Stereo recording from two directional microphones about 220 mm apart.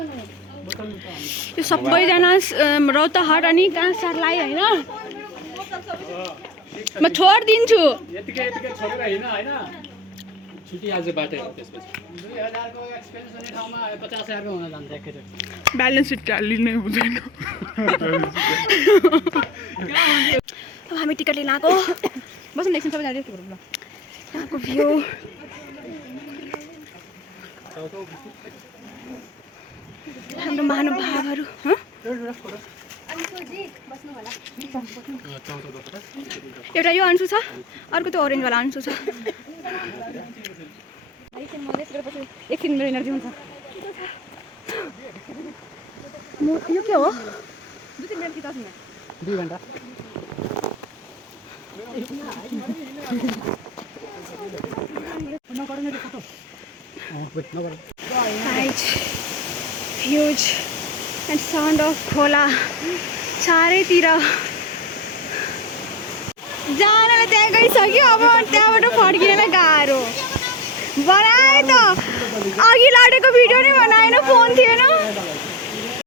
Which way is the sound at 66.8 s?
20° left (ahead or behind).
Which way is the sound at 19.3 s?
45° left (ahead or behind).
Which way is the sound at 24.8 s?
25° left (ahead or behind).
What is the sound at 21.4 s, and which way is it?
Speech, 20° left (ahead or behind).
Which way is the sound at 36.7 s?
15° left (ahead or behind).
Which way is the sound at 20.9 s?
20° left (ahead or behind).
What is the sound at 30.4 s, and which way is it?
Speech, 20° left (ahead or behind).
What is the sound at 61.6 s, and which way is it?
Speech, 15° left (ahead or behind).